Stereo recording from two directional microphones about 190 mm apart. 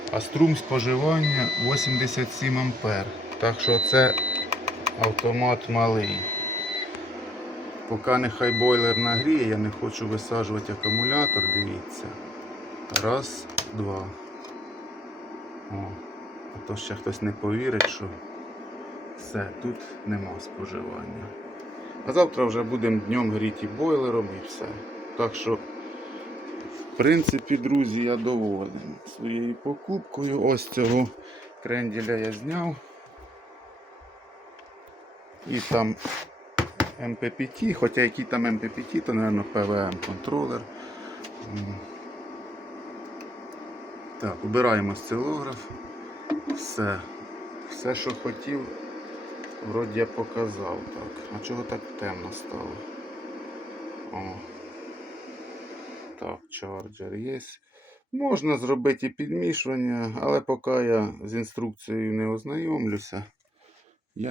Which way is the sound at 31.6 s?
10° right (ahead or behind).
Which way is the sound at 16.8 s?
Centre (ahead or behind).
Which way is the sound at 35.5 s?
15° right (ahead or behind).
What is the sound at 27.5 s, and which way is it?
Speech, 35° right (ahead or behind).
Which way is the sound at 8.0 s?
10° right (ahead or behind).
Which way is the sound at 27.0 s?
55° right (ahead or behind).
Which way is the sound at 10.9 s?
10° right (ahead or behind).